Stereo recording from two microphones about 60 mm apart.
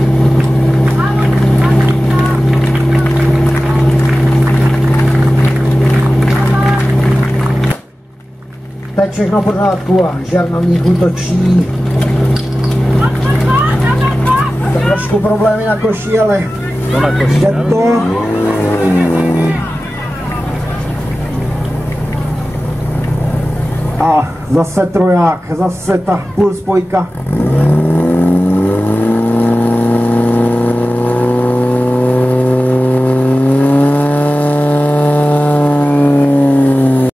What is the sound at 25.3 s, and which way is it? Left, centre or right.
A man's voice, right.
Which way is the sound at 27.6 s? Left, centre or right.
Left.